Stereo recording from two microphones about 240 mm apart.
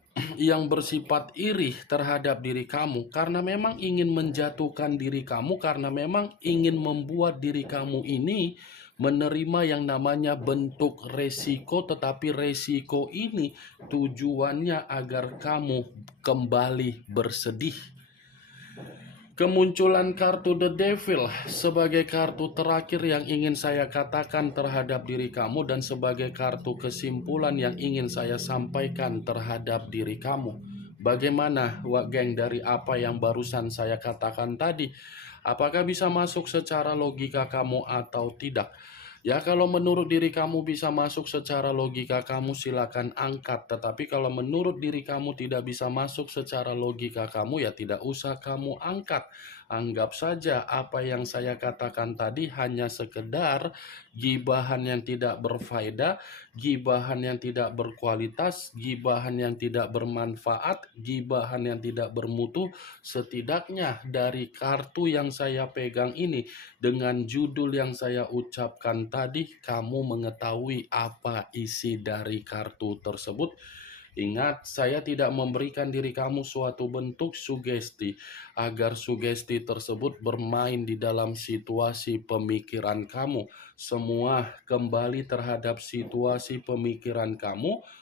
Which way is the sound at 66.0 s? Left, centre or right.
Left.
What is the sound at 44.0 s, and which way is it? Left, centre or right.
Speech, left.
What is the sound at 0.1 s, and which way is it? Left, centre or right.
Speech, left.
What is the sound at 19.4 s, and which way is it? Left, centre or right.
Speech, left.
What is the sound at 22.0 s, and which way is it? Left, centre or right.
Speech, left.